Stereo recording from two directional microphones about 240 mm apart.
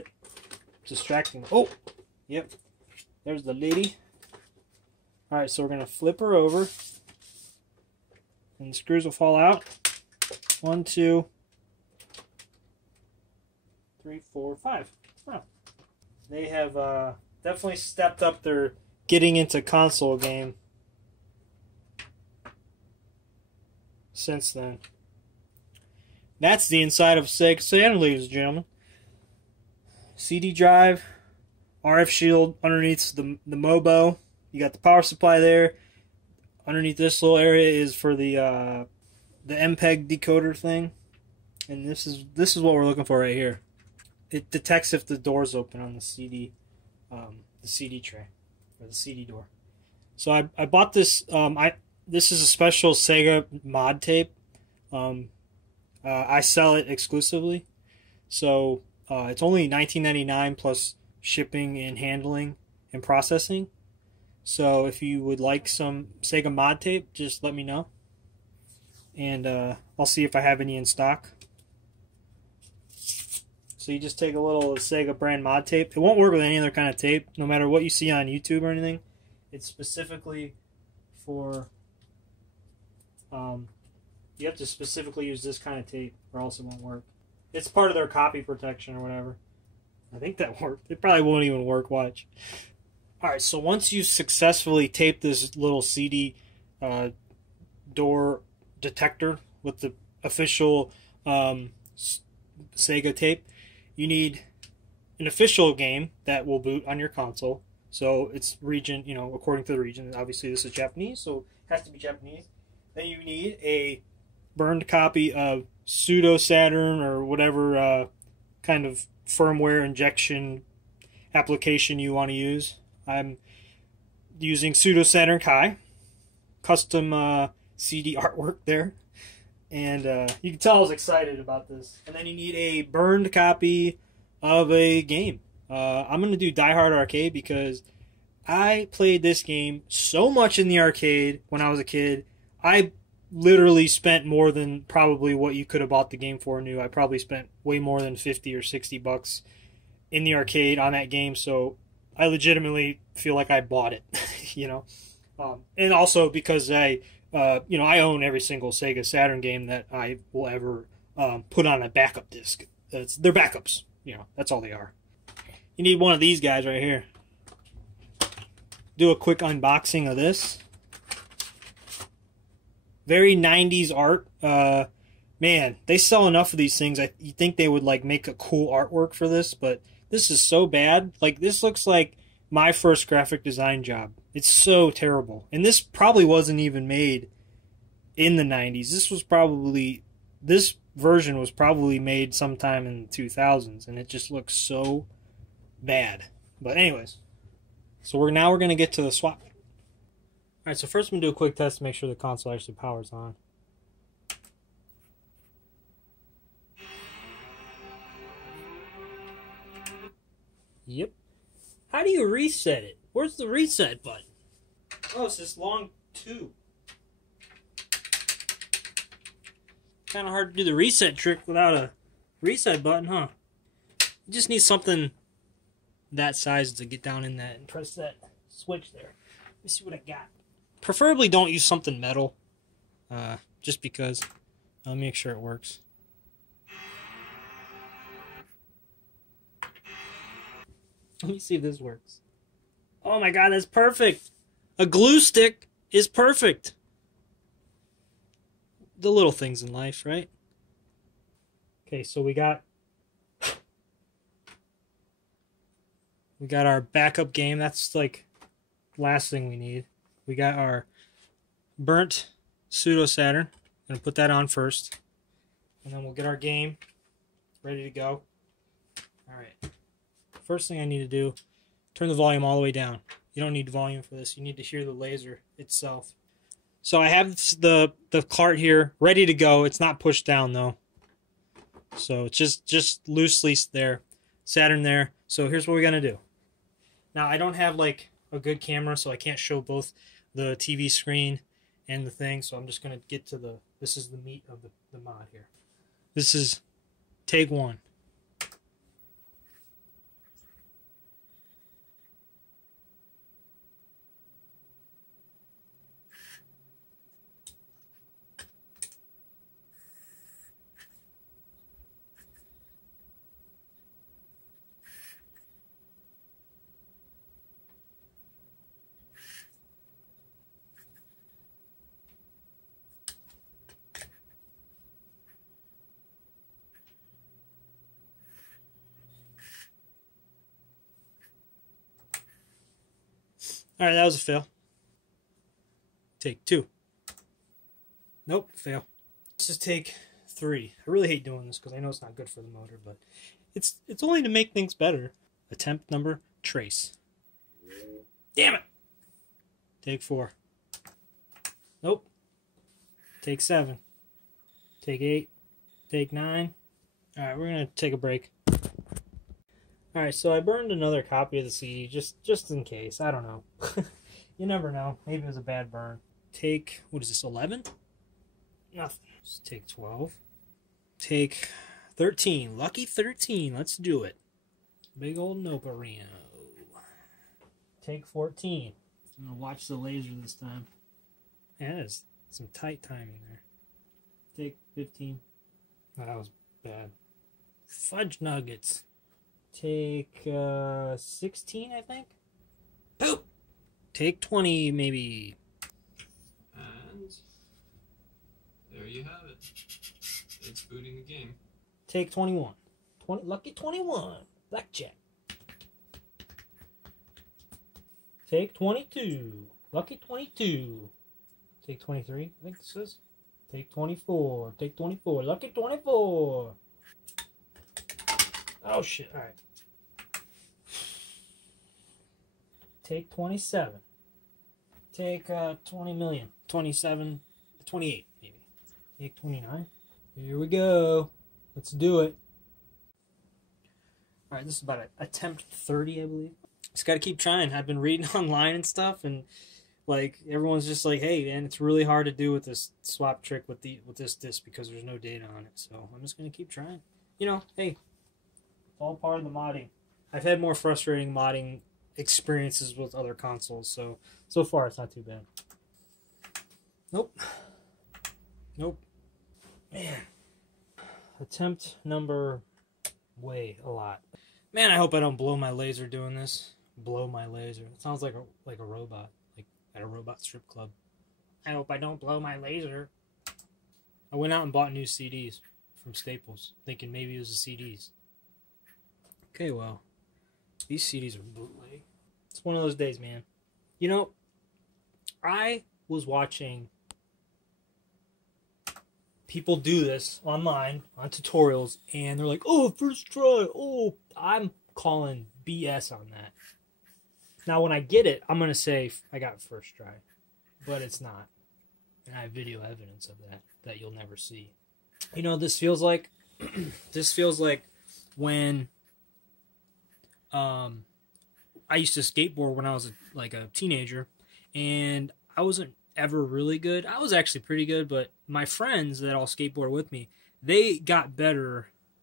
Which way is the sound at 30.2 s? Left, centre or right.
Right.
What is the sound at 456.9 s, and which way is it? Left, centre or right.
Speech, left.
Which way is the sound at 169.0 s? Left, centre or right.
Right.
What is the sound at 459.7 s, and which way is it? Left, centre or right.
Speech, left.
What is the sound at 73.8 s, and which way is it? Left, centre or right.
Speech, right.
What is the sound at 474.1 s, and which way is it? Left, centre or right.
Speech, left.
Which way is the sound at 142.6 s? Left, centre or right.
Right.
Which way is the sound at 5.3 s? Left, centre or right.
Right.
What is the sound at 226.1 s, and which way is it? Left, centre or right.
Speech, left.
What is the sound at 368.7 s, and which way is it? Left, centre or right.
Speech, left.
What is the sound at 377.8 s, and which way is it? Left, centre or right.
Speech, centre.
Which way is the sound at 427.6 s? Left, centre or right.
Left.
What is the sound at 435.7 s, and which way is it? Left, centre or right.
Speech, left.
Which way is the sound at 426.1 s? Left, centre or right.
Left.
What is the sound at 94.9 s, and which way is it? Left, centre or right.
Speech, right.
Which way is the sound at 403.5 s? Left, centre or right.
Left.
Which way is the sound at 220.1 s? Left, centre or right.
Centre.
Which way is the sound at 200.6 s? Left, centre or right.
Left.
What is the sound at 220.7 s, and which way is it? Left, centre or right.
Speech, left.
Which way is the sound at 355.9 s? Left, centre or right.
Left.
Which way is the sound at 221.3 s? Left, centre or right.
Left.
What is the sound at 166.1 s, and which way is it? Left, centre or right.
Speech, right.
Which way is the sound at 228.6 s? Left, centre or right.
Left.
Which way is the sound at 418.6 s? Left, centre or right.
Left.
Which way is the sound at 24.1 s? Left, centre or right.
Right.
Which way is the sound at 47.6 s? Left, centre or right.
Right.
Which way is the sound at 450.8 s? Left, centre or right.
Left.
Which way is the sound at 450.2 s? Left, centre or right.
Left.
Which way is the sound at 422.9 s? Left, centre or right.
Centre.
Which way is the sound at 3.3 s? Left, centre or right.
Right.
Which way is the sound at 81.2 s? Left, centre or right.
Right.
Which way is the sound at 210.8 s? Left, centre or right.
Left.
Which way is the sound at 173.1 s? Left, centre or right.
Right.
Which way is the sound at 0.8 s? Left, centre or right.
Right.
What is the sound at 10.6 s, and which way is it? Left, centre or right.
Speech, right.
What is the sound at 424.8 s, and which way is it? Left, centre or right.
Speech, left.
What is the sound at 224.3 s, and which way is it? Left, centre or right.
Speech, left.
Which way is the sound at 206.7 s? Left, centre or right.
Right.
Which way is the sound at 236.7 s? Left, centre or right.
Right.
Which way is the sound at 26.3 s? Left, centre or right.
Right.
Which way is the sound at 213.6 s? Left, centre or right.
Left.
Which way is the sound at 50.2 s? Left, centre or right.
Right.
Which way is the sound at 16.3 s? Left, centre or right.
Right.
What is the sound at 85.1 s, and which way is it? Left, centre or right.
Speech, right.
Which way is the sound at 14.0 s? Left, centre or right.
Right.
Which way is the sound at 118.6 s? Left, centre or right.
Right.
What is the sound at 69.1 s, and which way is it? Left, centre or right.
Speech, right.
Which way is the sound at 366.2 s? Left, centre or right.
Left.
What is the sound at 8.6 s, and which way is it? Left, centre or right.
Speech, right.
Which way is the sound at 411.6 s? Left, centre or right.
Left.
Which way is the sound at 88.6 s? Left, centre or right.
Right.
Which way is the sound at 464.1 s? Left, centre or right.
Left.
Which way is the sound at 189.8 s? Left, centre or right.
Right.